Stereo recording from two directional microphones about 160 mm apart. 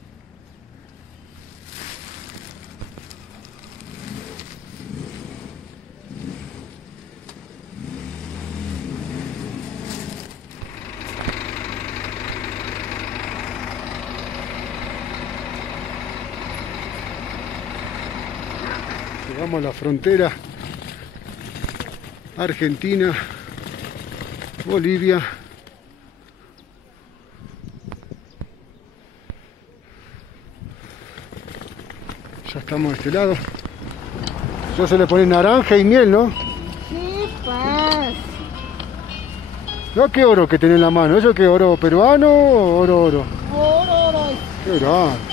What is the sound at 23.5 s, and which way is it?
Vehicle, 75° left (ahead or behind).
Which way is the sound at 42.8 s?
35° left (ahead or behind).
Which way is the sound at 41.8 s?
35° left (ahead or behind).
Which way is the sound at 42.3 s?
20° left (ahead or behind).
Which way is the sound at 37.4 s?
55° right (ahead or behind).